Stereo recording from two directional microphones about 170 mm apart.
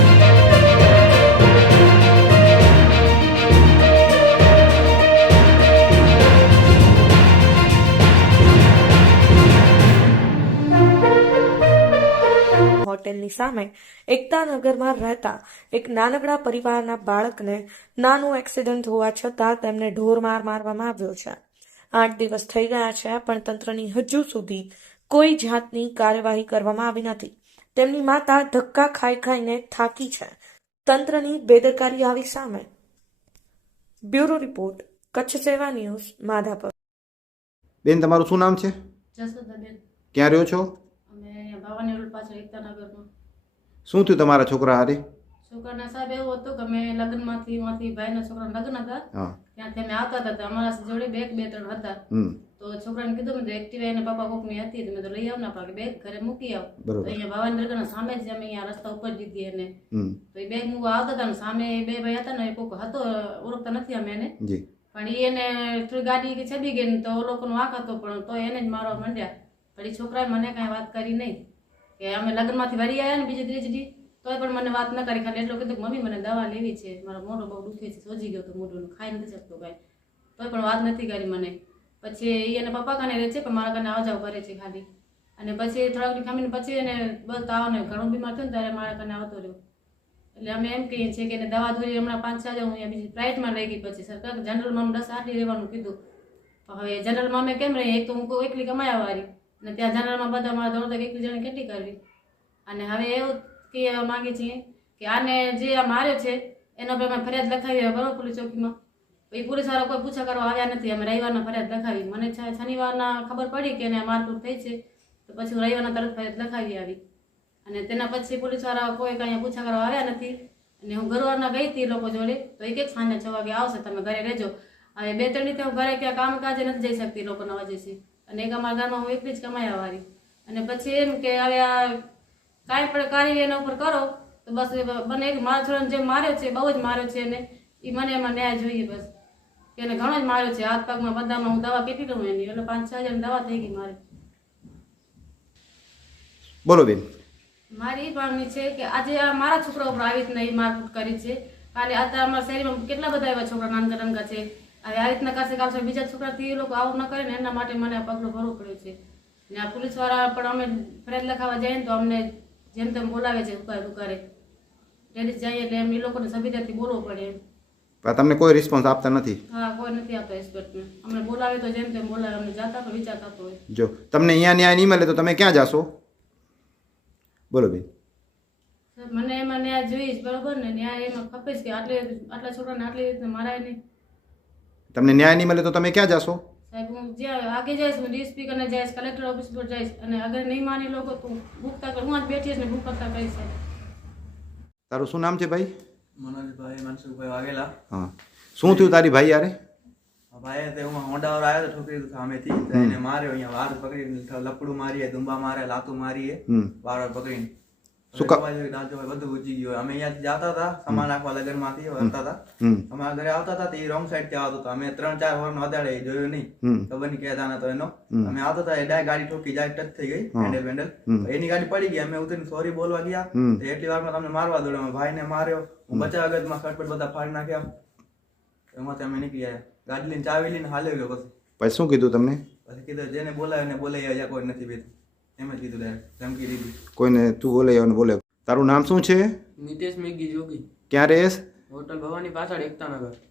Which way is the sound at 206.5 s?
Centre (ahead or behind).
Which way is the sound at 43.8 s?
Centre (ahead or behind).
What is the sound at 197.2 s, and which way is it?
Speech, 10° left (ahead or behind).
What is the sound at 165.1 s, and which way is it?
Speech, 5° left (ahead or behind).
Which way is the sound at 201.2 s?
10° left (ahead or behind).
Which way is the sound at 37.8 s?
Centre (ahead or behind).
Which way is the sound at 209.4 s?
10° left (ahead or behind).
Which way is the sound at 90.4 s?
Centre (ahead or behind).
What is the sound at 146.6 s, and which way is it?
Speech, centre (ahead or behind).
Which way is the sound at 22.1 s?
10° right (ahead or behind).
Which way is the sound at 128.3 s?
Centre (ahead or behind).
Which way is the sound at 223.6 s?
10° left (ahead or behind).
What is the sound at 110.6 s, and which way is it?
A woman's voice, centre (ahead or behind).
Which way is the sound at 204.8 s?
15° left (ahead or behind).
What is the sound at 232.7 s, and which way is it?
A man's voice, 15° left (ahead or behind).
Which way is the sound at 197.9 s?
Centre (ahead or behind).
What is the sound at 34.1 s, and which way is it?
Speech, 10° right (ahead or behind).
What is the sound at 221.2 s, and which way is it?
A man's voice, 10° left (ahead or behind).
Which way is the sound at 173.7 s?
Centre (ahead or behind).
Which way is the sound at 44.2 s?
Centre (ahead or behind).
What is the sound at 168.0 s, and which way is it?
Speech, centre (ahead or behind).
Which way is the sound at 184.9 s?
Centre (ahead or behind).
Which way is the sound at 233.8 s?
20° left (ahead or behind).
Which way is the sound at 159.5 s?
Centre (ahead or behind).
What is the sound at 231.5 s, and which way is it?
Speech, centre (ahead or behind).